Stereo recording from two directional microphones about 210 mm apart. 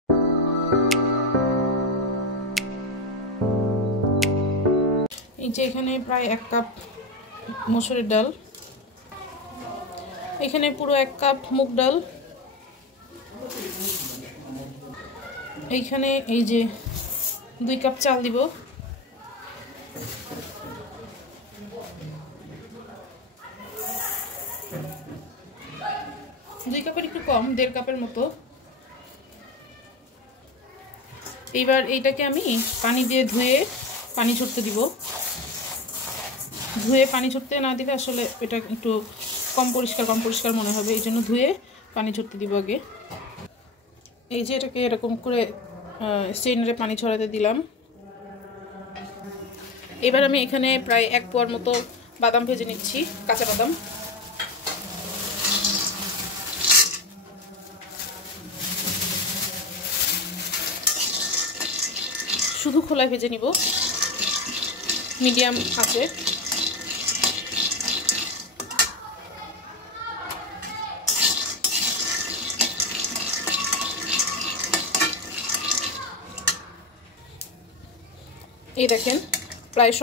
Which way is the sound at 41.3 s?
35° left (ahead or behind).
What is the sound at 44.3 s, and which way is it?
A woman's voice, 25° left (ahead or behind).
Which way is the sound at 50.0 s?
30° left (ahead or behind).